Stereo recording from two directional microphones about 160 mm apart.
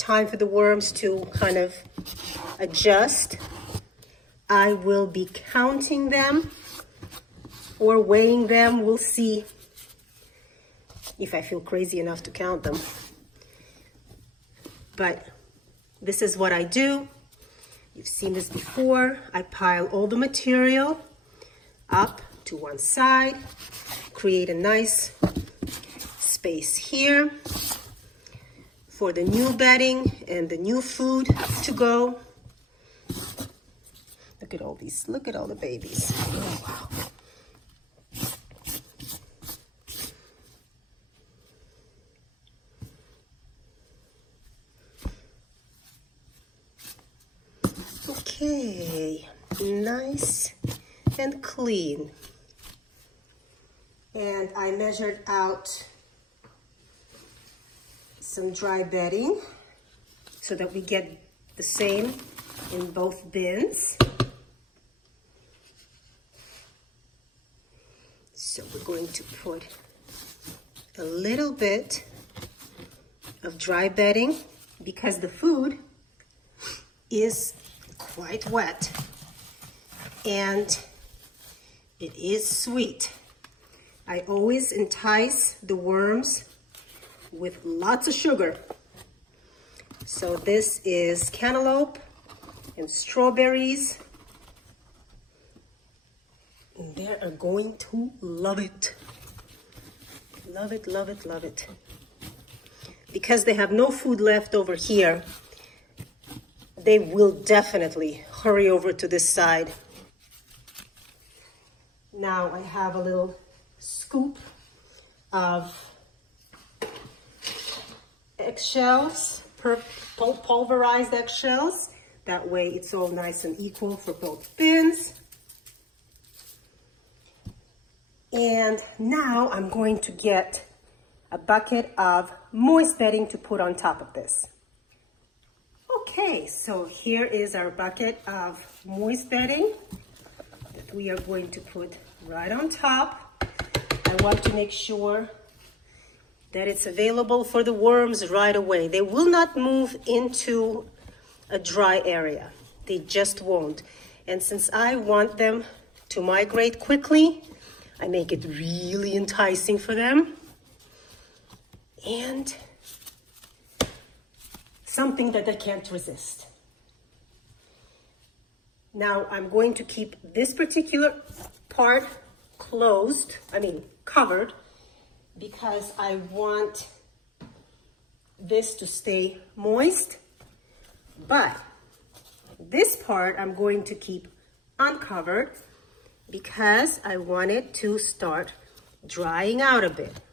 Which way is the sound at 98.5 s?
5° left (ahead or behind).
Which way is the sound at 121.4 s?
15° left (ahead or behind).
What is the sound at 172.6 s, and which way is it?
A woman's voice, 10° left (ahead or behind).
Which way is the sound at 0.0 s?
Centre (ahead or behind).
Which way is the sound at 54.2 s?
20° left (ahead or behind).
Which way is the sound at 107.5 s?
Centre (ahead or behind).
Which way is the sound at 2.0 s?
45° right (ahead or behind).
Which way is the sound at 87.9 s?
70° left (ahead or behind).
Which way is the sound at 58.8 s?
20° left (ahead or behind).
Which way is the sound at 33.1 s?
20° left (ahead or behind).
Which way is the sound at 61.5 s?
10° left (ahead or behind).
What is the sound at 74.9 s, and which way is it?
A woman's voice, 10° left (ahead or behind).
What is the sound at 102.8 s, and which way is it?
Speech, centre (ahead or behind).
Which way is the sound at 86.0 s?
85° left.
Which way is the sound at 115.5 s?
35° left (ahead or behind).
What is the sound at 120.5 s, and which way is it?
A woman's voice, 30° left (ahead or behind).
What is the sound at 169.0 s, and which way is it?
A woman's voice, 20° left (ahead or behind).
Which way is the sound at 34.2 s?
5° left (ahead or behind).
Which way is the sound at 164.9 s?
20° left (ahead or behind).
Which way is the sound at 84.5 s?
75° left (ahead or behind).